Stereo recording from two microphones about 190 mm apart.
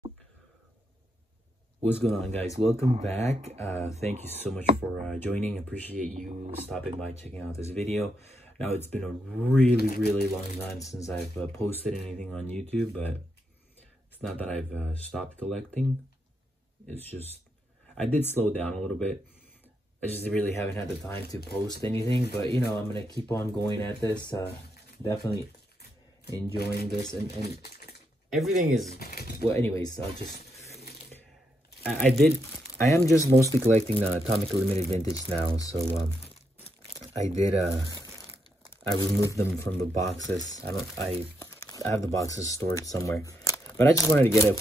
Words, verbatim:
What's going on, guys? Welcome back. Uh thank you so much for uh joining. Appreciate you stopping by, checking out this video. Now, it's been a really really long time since I've uh, posted anything on YouTube, but it's not that I've uh, stopped collecting. It's just I did slow down a little bit. I just really haven't had the time to post anything, but you know, I'm gonna keep on going at this. Uh definitely enjoying this, and and everything is well. Anyways, I'll just I, I did I am just mostly collecting uh, Atomic Limited Vintage now. So um I did uh I removed them from the boxes. I don't I I have the boxes stored somewhere, but I just wanted to get a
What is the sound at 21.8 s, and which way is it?
Speech, 15° left (ahead or behind).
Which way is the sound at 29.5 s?
15° left (ahead or behind).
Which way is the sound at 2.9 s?
35° right (ahead or behind).